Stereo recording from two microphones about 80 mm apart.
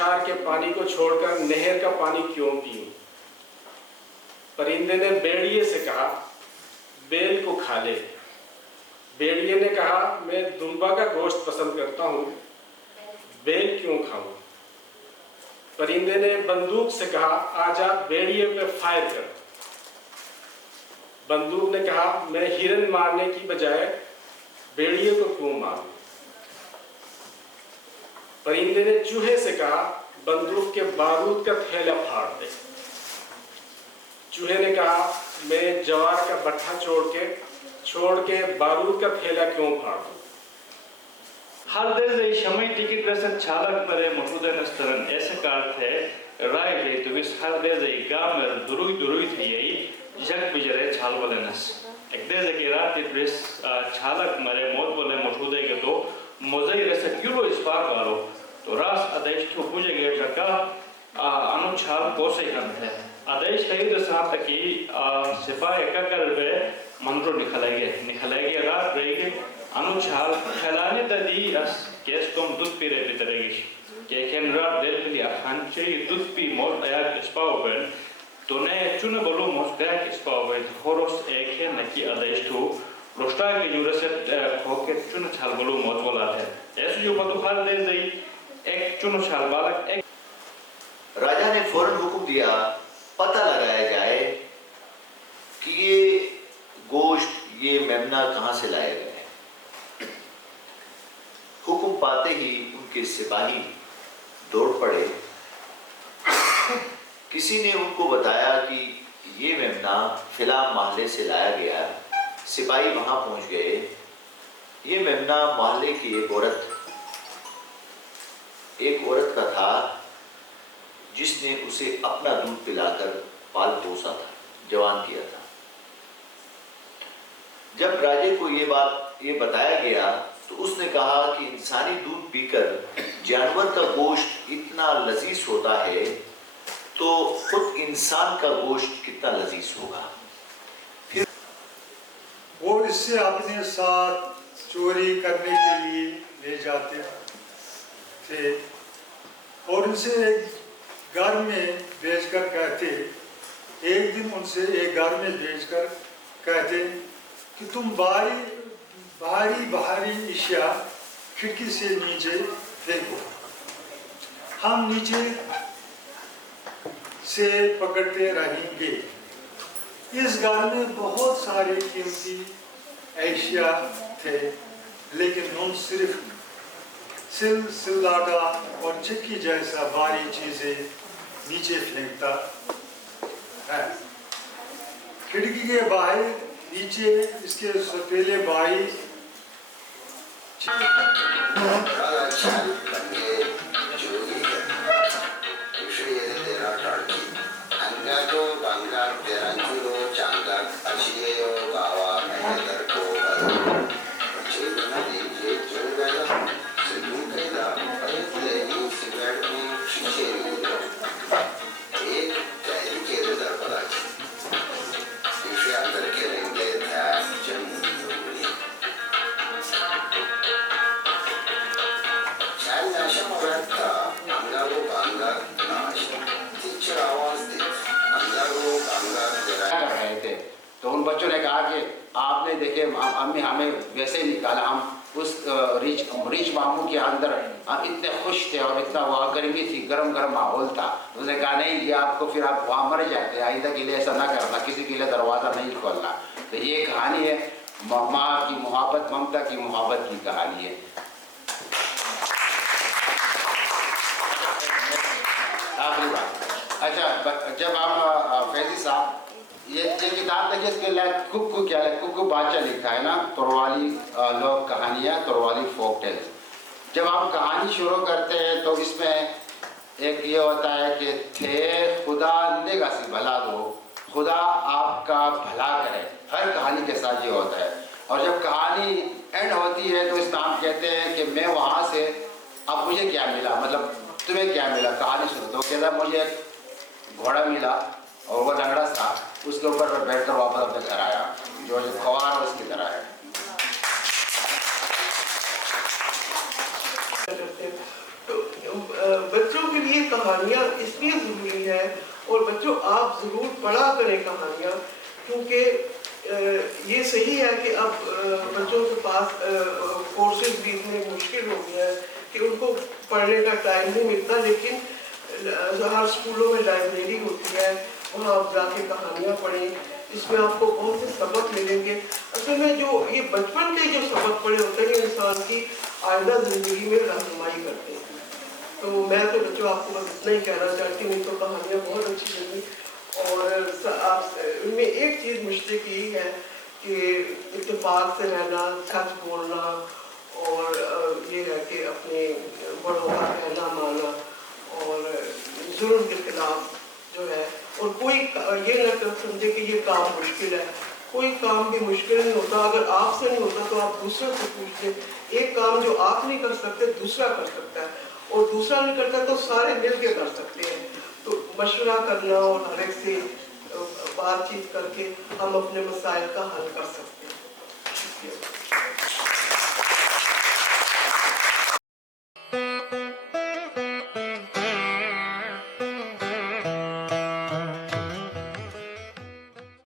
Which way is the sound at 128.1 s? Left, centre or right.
Left.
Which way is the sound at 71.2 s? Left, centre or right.
Left.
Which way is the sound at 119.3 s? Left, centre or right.
Left.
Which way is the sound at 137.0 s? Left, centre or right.
Left.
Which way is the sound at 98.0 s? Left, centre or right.
Left.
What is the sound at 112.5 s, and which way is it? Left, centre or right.
A man's voice, left.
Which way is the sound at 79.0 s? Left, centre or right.
Left.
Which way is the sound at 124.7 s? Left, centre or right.
Left.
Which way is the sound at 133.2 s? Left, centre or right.
Left.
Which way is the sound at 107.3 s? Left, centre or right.
Left.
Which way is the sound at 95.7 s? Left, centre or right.
Left.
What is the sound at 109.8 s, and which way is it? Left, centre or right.
Speech, left.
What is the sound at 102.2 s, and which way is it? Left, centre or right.
Speech, left.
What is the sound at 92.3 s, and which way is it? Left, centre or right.
A man's voice, left.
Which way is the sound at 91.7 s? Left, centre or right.
Right.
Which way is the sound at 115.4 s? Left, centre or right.
Left.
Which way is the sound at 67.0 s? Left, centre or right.
Left.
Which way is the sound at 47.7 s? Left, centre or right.
Left.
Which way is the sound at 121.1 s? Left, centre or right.
Left.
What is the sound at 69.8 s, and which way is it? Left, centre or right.
A man's voice, left.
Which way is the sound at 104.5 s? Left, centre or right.
Left.